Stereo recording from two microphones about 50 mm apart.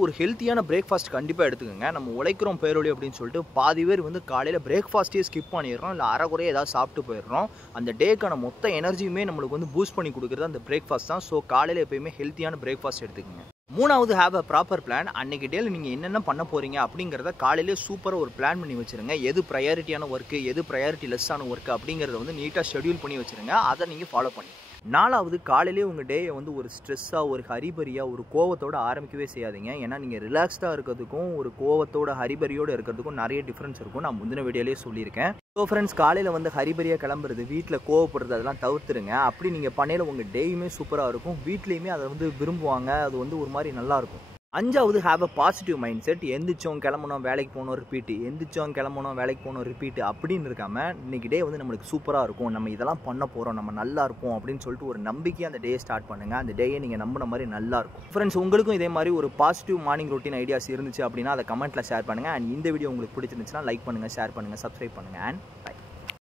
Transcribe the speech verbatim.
ஒரு ஹெல்த்தியான பிரேக்ஃபாஸ்ட் கண்டிப்பாக எடுத்துக்கோங்க. நம்ம உழைக்கிறோம் பேரொழி அப்படின்னு சொல்லிட்டு பாதி பேர் வந்து காலையில் பிரேக்ஃபாஸ்ட்டே ஸ்கிப் பண்ணிடுறோம், இல்லை அரைக்குறையே ஏதாவது சாப்பிட்டு போயிடுறோம். அந்த டேக்கான மொத்த எனர்ஜியுமே நம்மளுக்கு வந்து பூஸ்ட் பண்ணி கொடுக்குறது அந்த பிரேக்ஃபாஸ்ட் தான். ஸோ காலையில் எப்பயுமே ஹெல்த்தியான பிரேக்ஃபாஸ்ட் எடுத்துக்கோங்க. மூணாவது, ஹேவ் அ ப்ராப்பர் பிளான். அன்றைக்கி டேயில் நீங்கள் என்னென்ன பண்ண போகிறீங்க அப்படிங்கிறத காலையிலே சூப்பராக ஒரு பிளான் பண்ணி வச்சுருங்க. எது ப்ரையாரிட்டியான ஒர்க்கு, எது ப்ரையாரிட்டி லெஸ்ஸான ஒர்க்கு அப்படிங்கிறத வந்து நீட்டாக ஷெடியூல் பண்ணி வச்சுருங்க. அதை நீங்கள் ஃபாலோ பண்ணி. நாலாவது, காலையிலே உங்கள் டேயை வந்து ஒரு ஸ்ட்ரெஸ்ஸாக, ஒரு ஹரிபரியாக, ஒரு கோவத்தோடு ஆரம்பிக்கவே செய்யாதீங்க. ஏன்னா நீங்கள் ரிலாக்ஸ்டாக இருக்கிறதுக்கும் ஒரு கோவத்தோட ஹரிபரியோடு இருக்கிறதுக்கும் நிறைய டிஃப்ரென்ஸ் இருக்கும். நான் முந்தின வீடியோலேயே சொல்லியிருக்கேன். ஸோ ஃப்ரெண்ட்ஸ், காலையில் வந்து ஹரிபரியாக கிளம்புறது, வீட்டில் கோவப்படுறது அதெல்லாம் தவிர்த்துருங்க. அப்படி நீங்கள் பண்ணையில் உங்கள் டேயுமே சூப்பராக இருக்கும், வீட்லேயுமே அதை வந்து விரும்புவாங்க. அது வந்து ஒரு மாதிரி நல்லாயிருக்கும். அஞ்சாவது, have a positive mind set. எந்திரிச்சோம் கிளம்பணும் வேலைக்கு போகணும் ரிப்பீட்டு, எந்திரிச்சோம் கிளம்பணும் வேலைக்கு போகணும் ரிப்பீட்டு அப்படின்னு இருக்காமல் இன்றைக்கி டே வந்து நம்மளுக்கு சூப்பராக இருக்கும், நம்ம இதெல்லாம் பண்ண போகிறோம், நம்ம நல்லா இருப்போம் அப்படின்னு சொல்லிட்டு ஒரு நம்பிக்கை அந்த டே ஸ்டார்ட் பண்ணுங்கள். அந்த டேயை நீங்கள் நம்பின மாதிரி நல்லாயிருக்கும். ஃப்ரெண்ட்ஸ், உங்களுக்கும் இதே மாதிரி ஒரு பாசிட்டிவ் மார்னிங் ரொட்டீன் ஐடியாஸ் இருந்துச்சு அப்படின்னா அதை கமெண்ட்டில் ஷேர் பண்ணுங்கள். அண்ட் இந்த வீடியோ உங்களுக்கு பிடிச்சிருந்துச்சுன்னா லைக் பண்ணுங்கள், ஷேர் பண்ணுங்கள், சப்ஸ்கிரைப் பண்ணுங்கள். And by.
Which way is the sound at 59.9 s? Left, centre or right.
Right.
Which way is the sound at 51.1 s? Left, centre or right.
Right.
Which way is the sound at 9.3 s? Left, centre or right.
Centre.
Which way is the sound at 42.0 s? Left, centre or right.
Right.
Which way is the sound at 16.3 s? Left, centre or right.
Centre.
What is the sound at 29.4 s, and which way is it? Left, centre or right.
Speech, right.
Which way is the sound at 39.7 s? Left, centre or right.
Right.